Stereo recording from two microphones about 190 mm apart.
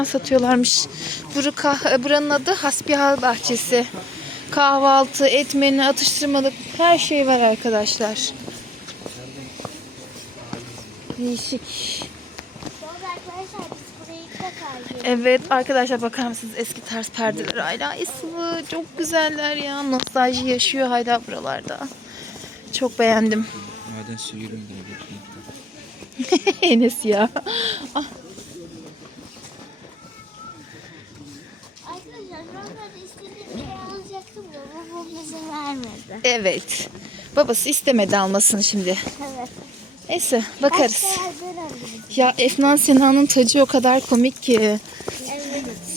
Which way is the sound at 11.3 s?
55° right (ahead or behind).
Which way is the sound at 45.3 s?
35° right (ahead or behind).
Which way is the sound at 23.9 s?
75° right (ahead or behind).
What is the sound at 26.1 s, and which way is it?
Speech, 5° right (ahead or behind).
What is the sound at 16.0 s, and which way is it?
Speech, 10° right (ahead or behind).